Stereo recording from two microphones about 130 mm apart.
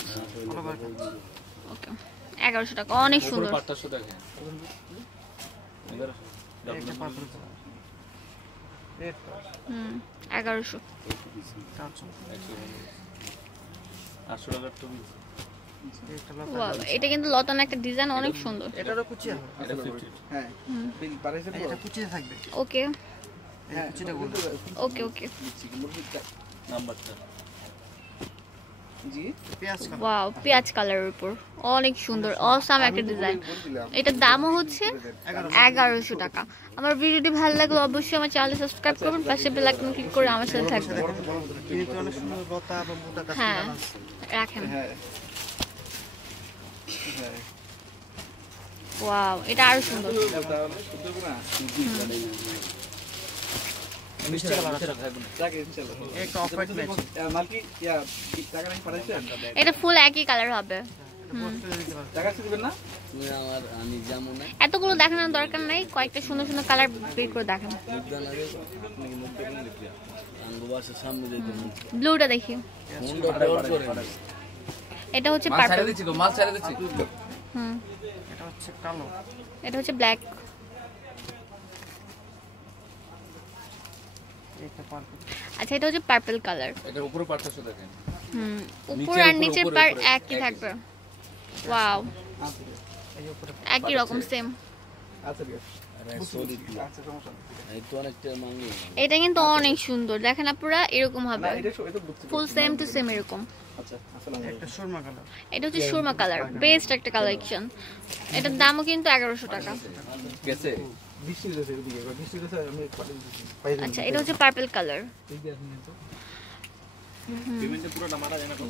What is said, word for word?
ওকে এগারোশো টাকা, অনেক সুন্দর। পাঁচশো টাকা হুম এগারোশো আটশো টাকা তো ওয়াও, এটা কিন্তু লতান একটা ডিজাইন, অনেক সুন্দর। এটারও কুচি আছে, এটা পঞ্চাশ হ্যাঁ বিল প্রাইসে এটা কুচি থাকবে। ওকে হ্যাঁ কুচিটা বলবো। ওকে ওকে নাম্বারটা জি পেঁয়াজ কালার, ওয়াও পেঁয়াজ কালারের উপর অনেক সুন্দর অসাম একটা ডিজাইন। এটা দামও হচ্ছে এগারোশো টাকা। আমার ভিডিওটি ভালো লাগলে অবশ্যই আমার চ্যানেল সাবস্ক্রাইব করবেন, পাশে বেল আইকন ক্লিক করে আমার সাথে থাকবেন। কিন্তু অনেক সুন্দর লতা এবং মোটা কাজ করা আছে, রাখেন। হ্যাঁ হ্যাঁ ওয়াও, এটা আরো সুন্দর। সুন্দর না মিষ্টি কালার আছে, রাখেন ইনশাআল্লাহ। একটা অফ হোয়াইট ম্যাচ মালকি ইয়া টাকা নাই পাঠাইছেন, এটা ফুল একই কালার হবে। টাকা দিবেন না আমার আমি যেমন না, এতগুলো দেখানোর দরকার নাই, কয়েকটা সুন্দর সুন্দর কালার বের করে দেখান। ব্লুটা দেখি, এটা হচ্ছে পার্পল, দিচ্ছি তো মাল ছেড়ে দিচ্ছি। হুম এটা হচ্ছে কালো, এটা হচ্ছে ব্ল্যাক, এটা পার্পল। আচ্ছা এটা হচ্ছে পার্পল কালার, এটা উপরে পার্থক্য দেখেন। হুম উপর আর নিচের পার একই থাকবে। ওয়াও এই উপরে একই রকম সেম। আচ্ছা ঠিক আছে, আরে সরি আচ্ছা সমস্যা নেই, এই তো অনেকটা মাঙ্গি। এটা কিন্তু অনেক সুন্দর, দেখেন আপনারা এরকম হবে, ফুল সেম টু সেম এরকম। আচ্ছা আসলে একটা সুরমা কালার, এটা হচ্ছে সুরমা কালার, বেস্ট একটা কালেকশন। এটার দামও কিন্তু এগারোশো টাকা গেছে। আচ্ছা এটা হচ্ছে পার্পল কালার।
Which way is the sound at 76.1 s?
35° left (ahead or behind).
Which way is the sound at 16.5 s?
10° left (ahead or behind).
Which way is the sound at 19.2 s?
15° right (ahead or behind).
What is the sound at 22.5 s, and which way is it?
Speech, 10° left (ahead or behind).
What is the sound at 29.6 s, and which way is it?
Speech, centre (ahead or behind).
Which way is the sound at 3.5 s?
40° left (ahead or behind).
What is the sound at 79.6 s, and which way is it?
Speech, 15° left (ahead or behind).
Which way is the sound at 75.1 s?
15° left (ahead or behind).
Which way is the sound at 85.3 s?
10° left (ahead or behind).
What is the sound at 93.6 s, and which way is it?
A woman's voice, centre (ahead or behind).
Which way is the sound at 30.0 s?
10° left (ahead or behind).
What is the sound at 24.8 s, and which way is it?
Speech, 10° left (ahead or behind).